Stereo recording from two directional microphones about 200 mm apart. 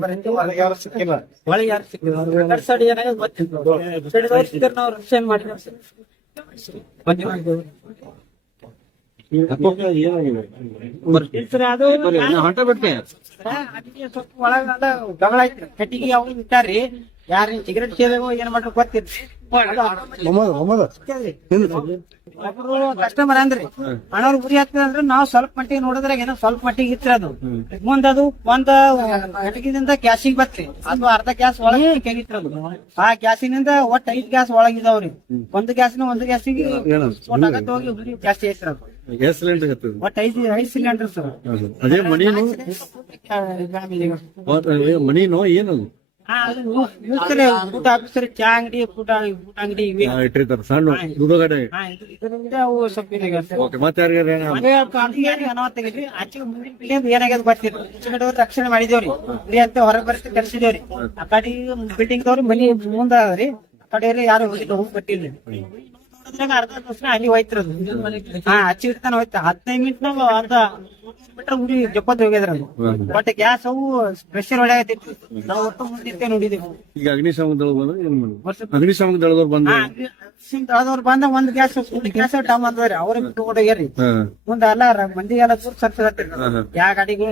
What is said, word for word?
ಒಳಗೆ ಯಾರು ಸಿಕ್ಕಿಲ್ಲ ಒಳಗೆ ಯಾರು ಸಿಕ್ಕಿಲ್ಲ ಸೈಡ್ ಏನಾಗ ಗೊತ್ತಿಲ್ಲ ನಾವು ರಕ್ಷಣೆ ಮಾಡಿದ್ವಿ ಹೊಂಟ ಬಿಟ್ಟೆ ಸ್ವಲ್ಪ ಒಳಗ ಗಗಳ ಐತ್ರಿ ಕಟ್ಟಿಗೆ ಅವ್ ಇಟ್ಟಾರಿ ಯಾರ ಸಿಗರೇಟ್ ಸೇದೋ ಏನ್ ಮಾಡ್ರಿ ಗೊತ್ತಿರ್ರಿ ಕಸ್ಟಮರ್ ಅಂದ್ರಿ ಹಣವ್ರು ಗುರಿ ಆಗ್ತದೆ ಅಂದ್ರೆ ನಾವ್ ಸ್ವಲ್ಪ ಮಟ್ಟಿಗೆ ನೋಡಿದ್ರಾಗ ಏನೋ ಸ್ವಲ್ಪ ಮಟ್ಟಿಗೆ ಇತ್ತು ಅದು ಮುಂದ್ ಅದು ಒಂದ್ ಕಟ್ಟಿಗೆದಿಂದ ಗ್ಯಾಸಿಗೆ ಬತ್ರಿ ಅದು ಅರ್ಧ ಗ್ಯಾಸ್ ಒಳಗೆ ಕೆಗಿತ್ತು ಅದು ಆ ಗ್ಯಾಸಿನಿಂದ ಒಟ್ಟ ಐದ್ ಗ್ಯಾಸ್ ಒಳಗಿದಾವ್ರಿ ಒಂದು ಗ್ಯಾಸ್ನ ಒಂದು ಗ್ಯಾಸಿಗೆ ಹೋಗಿ ಗುರಿ ಜಾಸ್ತಿ ಐತ್ರಿ ಅದು ಒಟ್ಟ ಐದ್ ಐದ್ ಸಿಲಿಂಡರ್ ಸರ್ ಅದೇ ಮಣಿನೋ ಮಣಿನೋ ಏನದು ಊಟ ಆಫೀಸರ್ ಚಾ ಅಂಗಡಿ ಊಟ ಊಟ ಅಂಗಡಿ ಇಟ್ಟಿರ್ತಾರೆ ಸಣ್ಣ ದುಡ್ಡುಗಡೆ ಇದರಿಂದ ಅವು ಸ್ವಲ್ಪ ಮತ್ತೆ ಆಚೆ ಮುಂದಿನ ಪೀಳಿಗೆ ಏನಾಗ್ಯದ ಗೊತ್ತಿಲ್ಲ ರಕ್ಷಣೆ ಮಾಡಿದೇವ್ರಿ ಇಲ್ಲಿ ಅಂತ ಹೊರಗೆ ಬರ್ತಿ ಕರ್ಸಿದೇವ್ರಿ ಆ ಕಡೆ ಬಿಲ್ಡಿಂಗ್ ದವ್ರಿ ಮನಿ ಮುಂದ ಅದ್ರಿ ಆ ಕಡೆ ಯಾರು ಹೋಗಿಲ್ಲ ಹೋಗಿ ಬಟ್ಟಿಲ್ರಿ ಅರ್ಧ ವರ್ಷ ಅಲ್ಲಿ ಹೋಯ್ತಿರೋದು ಹಾ ಹಚ್ಚಿ ಇಡ್ತಾನ ಹೋಯ್ತ ಹದಿನೈದು ಮಿನಿಟ್ ನಾಗ ಅರ್ಧ ಬಿಟ್ರೆ ಉಡಿ ಜಪ್ಪತ್ ಹೋಗ್ಯದ್ರ ಬಟ್ ಗ್ಯಾಸ್ ಅವು ಪ್ರೆಷರ್ ಹೊಡೆಯತ್ತಿತ್ತು ನಾವು ಒಟ್ಟು ಮುಂದಿತ್ತೆ ನೋಡಿದೆವು ಈಗ ಅಗ್ನಿಶಾಮಕ ಅಗ್ನಿಶಾಮಕ ದಳದವ್ರು ಬಂದ ದಳದವ್ರು ಬಂದ ಒಂದ್ ಗ್ಯಾಸ್ ಗ್ಯಾಸ್ ಟಮ್ ಅಂದ್ರಿ ಅವ್ರ ತಗೊಂಡೋಗ್ಯಾರಿ ಮುಂದ ಎಲ್ಲ ಮಂದಿಗೆಲ್ಲ ತೋರ್ಸತ್ತಿರ ಯಾವ ಗಾಡಿಗಳು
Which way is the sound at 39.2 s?
60° right (ahead or behind).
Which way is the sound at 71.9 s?
Centre (ahead or behind).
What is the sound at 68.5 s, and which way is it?
Speech, centre (ahead or behind).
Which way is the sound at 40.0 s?
5° right (ahead or behind).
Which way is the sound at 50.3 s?
55° right (ahead or behind).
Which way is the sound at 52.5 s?
Centre (ahead or behind).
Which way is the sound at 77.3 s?
55° right (ahead or behind).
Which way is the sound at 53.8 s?
60° right (ahead or behind).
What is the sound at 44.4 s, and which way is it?
A man's voice, 60° right (ahead or behind).